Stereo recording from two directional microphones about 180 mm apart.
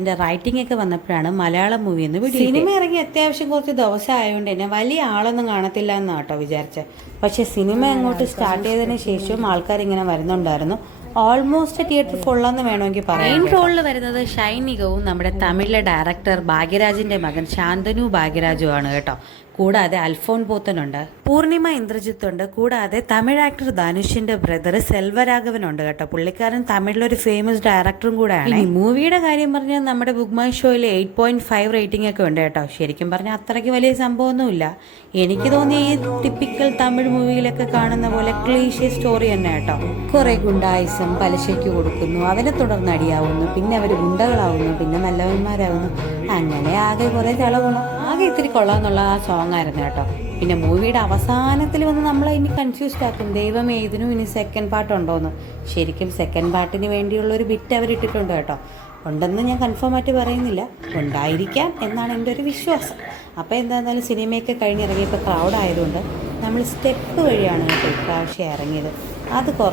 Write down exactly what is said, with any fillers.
എൻ്റെ റൈറ്റിംഗ് ഒക്കെ വന്നപ്പോഴാണ് മലയാളം മൂവി എന്ന് വിളിച്ചത്. സിനിമ ഇറങ്ങി അത്യാവശ്യം കുറച്ച് ദിവസം ആയതുകൊണ്ട് തന്നെ വലിയ ആളൊന്നും കാണത്തില്ല എന്നാണ് കേട്ടോ വിചാരിച്ചത്. പക്ഷേ സിനിമ അങ്ങോട്ട് സ്റ്റാർട്ട് ചെയ്തതിന് ശേഷവും ആൾക്കാർ ഇങ്ങനെ വരുന്നുണ്ടായിരുന്നു. ഓൾമോസ്റ്റ് തിയേറ്റർ ഫുള്ളെന്ന് വേണമെങ്കിൽ പറയാം. മെയിൻ റോളിൽ വരുന്നത് ഷൈനികവും നമ്മുടെ തമിഴിലെ ഡയറക്ടർ ഭാഗ്യരാജിൻ്റെ മകൻ ശാന്തനു ഭാഗ്യരാജുവാണ് കേട്ടോ. കൂടാതെ അൽഫോൺ പോത്തനുണ്ട്, പൂർണിമ ഇന്ദ്രജിത്തുണ്ട്, കൂടാതെ തമിഴ് ആക്ടർ ധനുഷിന്റെ ബ്രദർ സെൽവരാഘവനുണ്ട് കേട്ടോ. പുള്ളിക്കാരൻ തമിഴിലൊരു ഫേമസ് ഡയറക്ടറും കൂടെയാണ്. ഈ മൂവിയുടെ കാര്യം പറഞ്ഞാൽ നമ്മുടെ ബുക്ക് മൈ ഷോയിൽ എയ്റ്റ് പോയിന്റ് ഫൈവ് റേറ്റിംഗ് ഒക്കെ ഉണ്ട് കേട്ടോ. ശരിക്കും പറഞ്ഞാൽ അത്രയ്ക്ക് വലിയ സംഭവമൊന്നുമില്ല. എനിക്ക് തോന്നി ഈ ടിപ്പിക്കൽ തമിഴ് മൂവിയിലൊക്കെ കാണുന്ന പോലെ ക്ലീഷേ സ്റ്റോറി തന്നെ കേട്ടോ. കുറെ ഗുണ്ടായിസം പലിശയ്ക്ക് കൊടുക്കുന്നു, അതിനെ തുടർന്ന് അടിയാവുന്നു, പിന്നെ അവർ ഗുണ്ടകളാവുന്നു, പിന്നെ നല്ലവന്മാരാവുന്നു, അങ്ങനെ ആകെ കുറെ ചളവണം. ആകെ ഇത്തിരി കൊള്ളാന്നുള്ള ആ സോങ് ആയിരുന്നു കേട്ടോ. പിന്നെ മൂവിയുടെ അവസാനത്തിൽ വന്ന് നമ്മളെ ഇനി കൺഫ്യൂസ്ഡ് ആക്കും, ദൈവമേ ഇതിനും ഇനി സെക്കൻഡ് പാർട്ട് ഉണ്ടോയെന്ന്. ശരിക്കും സെക്കൻഡ് പാർട്ടിന് വേണ്ടിയുള്ളൊരു ബിറ്റ് അവരിട്ടിട്ടുണ്ട് കേട്ടോ. ഉണ്ടെന്ന് ഞാൻ കൺഫേം ആയിട്ട് പറയുന്നില്ല, ഉണ്ടായിരിക്കാം എന്നാണ് എൻ്റെ ഒരു വിശ്വാസം. അപ്പോൾ എന്തായിരുന്നാലും സിനിമയൊക്കെ കഴിഞ്ഞിറങ്ങിയപ്പോൾ ക്രൗഡ് ആയതുകൊണ്ട് നമ്മൾ സ്റ്റെപ്പ് വഴിയാണ് കേട്ടോ ഇപ്രാവശ്യം ഇറങ്ങിയത്. അത് കുറേ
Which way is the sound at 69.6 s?
15° right (ahead or behind).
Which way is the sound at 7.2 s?
15° right (ahead or behind).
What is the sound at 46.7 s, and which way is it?
A woman's voice, 15° right (ahead or behind).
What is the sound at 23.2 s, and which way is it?
A woman's voice, 50° right (ahead or behind).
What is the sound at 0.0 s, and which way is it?
A woman's voice, 30° right (ahead or behind).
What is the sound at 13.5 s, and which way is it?
A woman's voice, 40° right (ahead or behind).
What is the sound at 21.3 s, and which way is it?
A woman's voice, 55° right (ahead or behind).